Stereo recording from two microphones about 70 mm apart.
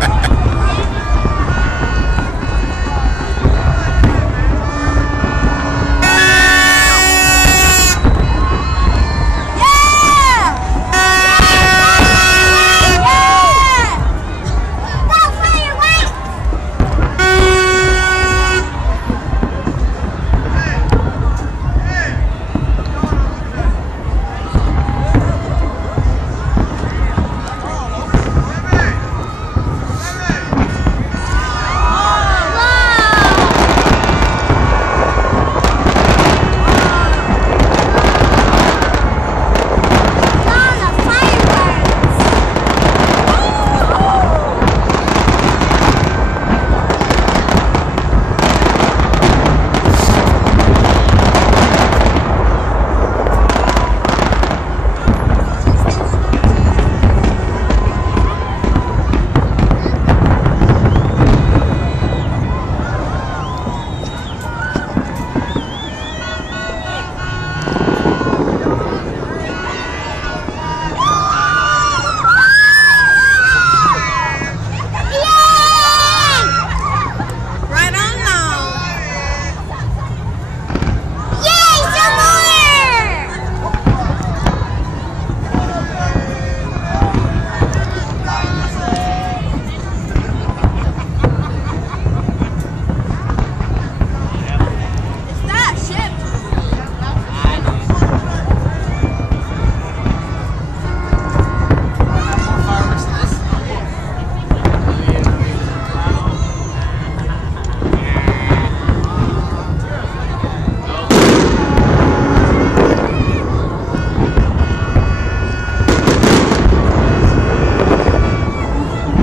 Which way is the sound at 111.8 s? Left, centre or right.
Left.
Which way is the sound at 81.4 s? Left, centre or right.
Centre.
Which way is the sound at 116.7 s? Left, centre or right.
Left.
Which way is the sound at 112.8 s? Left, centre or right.
Left.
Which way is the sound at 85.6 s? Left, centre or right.
Centre.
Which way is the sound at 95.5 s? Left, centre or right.
Left.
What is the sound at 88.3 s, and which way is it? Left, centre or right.
Vehicle, centre.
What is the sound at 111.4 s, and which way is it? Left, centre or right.
Fireworks, left.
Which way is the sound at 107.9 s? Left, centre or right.
Left.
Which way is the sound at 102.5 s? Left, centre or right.
Centre.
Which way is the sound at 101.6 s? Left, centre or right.
Centre.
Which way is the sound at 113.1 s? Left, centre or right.
Left.